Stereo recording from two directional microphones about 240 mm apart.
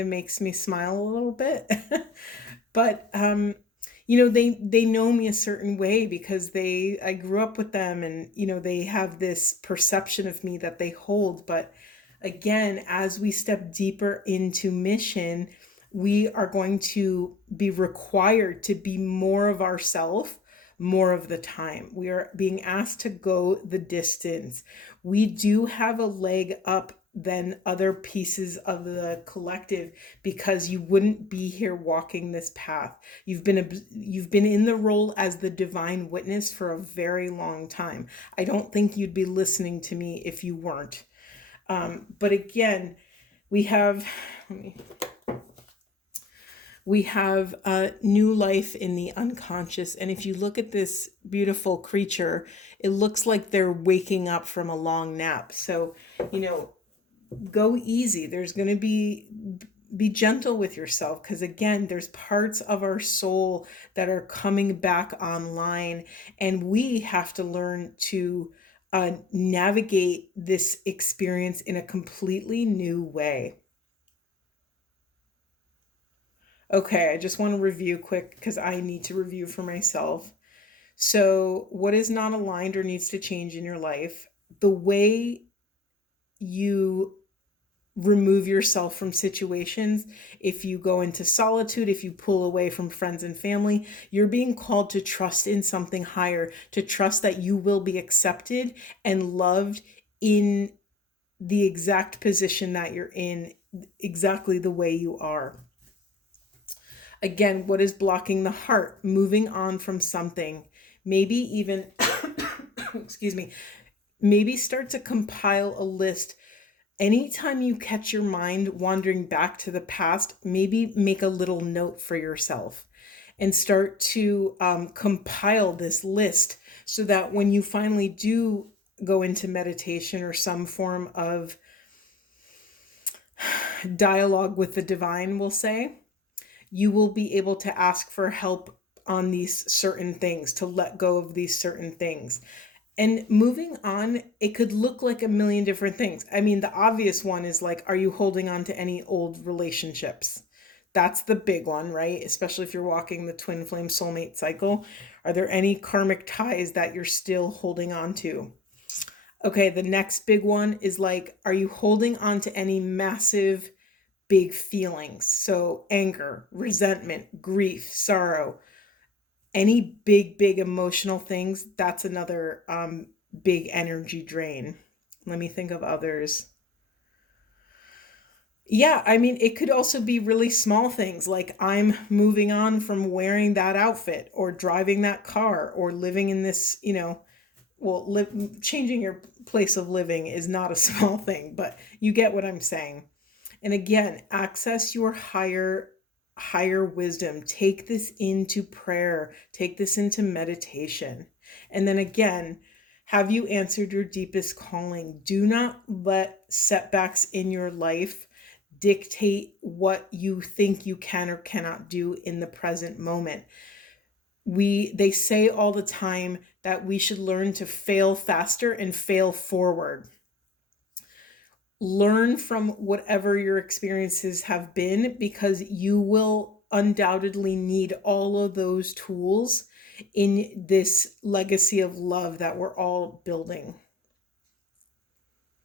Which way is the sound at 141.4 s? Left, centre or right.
Left.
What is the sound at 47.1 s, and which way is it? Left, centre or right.
Speech, left.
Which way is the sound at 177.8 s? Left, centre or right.
Left.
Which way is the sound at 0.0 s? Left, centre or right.
Left.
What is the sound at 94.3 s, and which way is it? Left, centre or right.
Speech, left.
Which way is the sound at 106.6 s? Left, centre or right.
Left.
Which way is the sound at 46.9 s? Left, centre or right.
Left.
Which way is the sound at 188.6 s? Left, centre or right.
Left.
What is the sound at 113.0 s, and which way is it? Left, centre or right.
Speech, left.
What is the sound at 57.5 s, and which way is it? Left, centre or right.
Speech, left.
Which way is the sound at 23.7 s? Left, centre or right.
Left.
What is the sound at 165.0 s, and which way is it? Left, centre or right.
Speech, left.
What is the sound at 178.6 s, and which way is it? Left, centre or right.
Speech, left.